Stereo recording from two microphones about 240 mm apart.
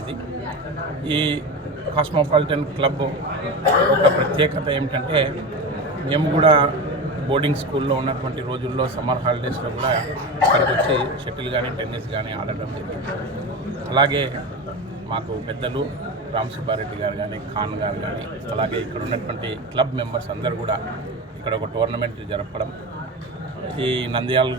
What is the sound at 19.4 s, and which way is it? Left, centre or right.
A man's voice, right.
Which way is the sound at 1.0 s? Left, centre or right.
Right.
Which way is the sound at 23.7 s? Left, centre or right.
Right.